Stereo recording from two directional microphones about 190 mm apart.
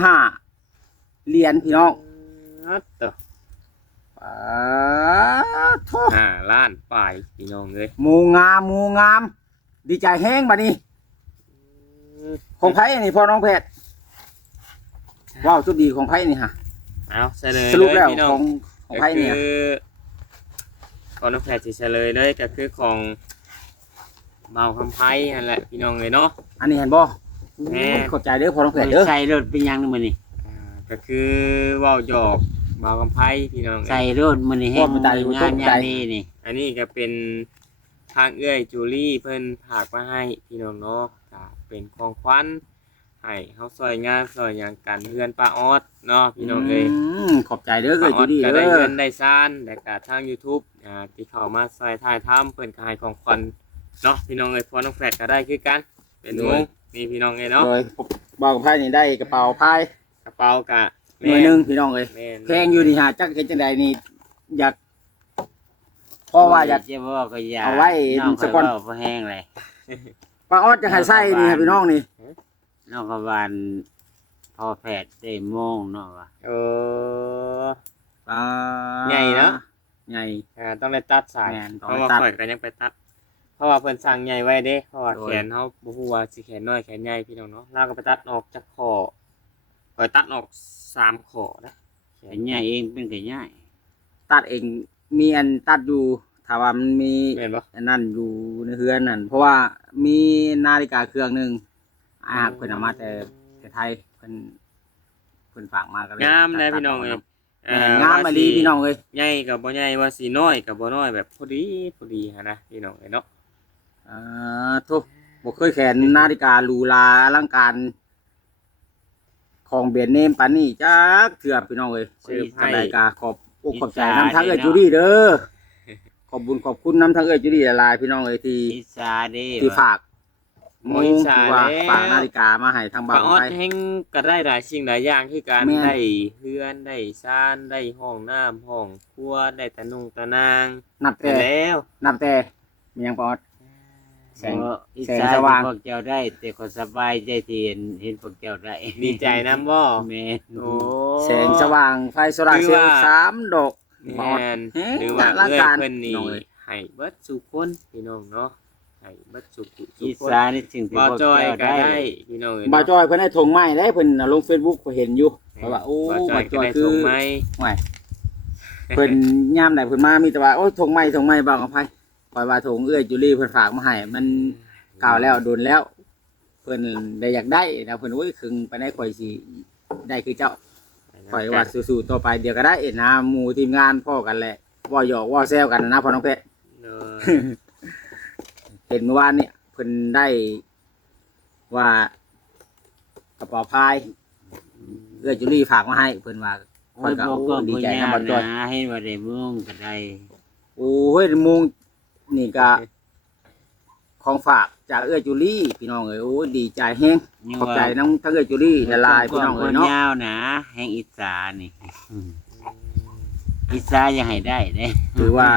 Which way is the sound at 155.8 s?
40° left (ahead or behind).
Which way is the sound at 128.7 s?
5° right (ahead or behind).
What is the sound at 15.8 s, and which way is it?
Cattle, 15° left (ahead or behind).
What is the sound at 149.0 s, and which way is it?
Speech, 40° left (ahead or behind).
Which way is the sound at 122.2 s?
45° left (ahead or behind).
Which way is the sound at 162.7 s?
25° left (ahead or behind).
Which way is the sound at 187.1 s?
20° left (ahead or behind).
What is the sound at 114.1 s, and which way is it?
Speech, 15° left (ahead or behind).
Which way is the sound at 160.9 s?
40° left (ahead or behind).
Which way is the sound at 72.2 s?
40° left (ahead or behind).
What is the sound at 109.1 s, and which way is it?
Speech, 40° left (ahead or behind).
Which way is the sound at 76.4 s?
40° left (ahead or behind).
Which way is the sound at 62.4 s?
15° left (ahead or behind).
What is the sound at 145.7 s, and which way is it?
Speech, 10° right (ahead or behind).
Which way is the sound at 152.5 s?
40° left (ahead or behind).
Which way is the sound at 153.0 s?
15° left (ahead or behind).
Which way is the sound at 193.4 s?
20° left (ahead or behind).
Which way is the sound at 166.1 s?
45° left (ahead or behind).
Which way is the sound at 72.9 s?
10° right (ahead or behind).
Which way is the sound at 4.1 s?
15° left (ahead or behind).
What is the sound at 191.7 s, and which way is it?
Speech, 20° left (ahead or behind).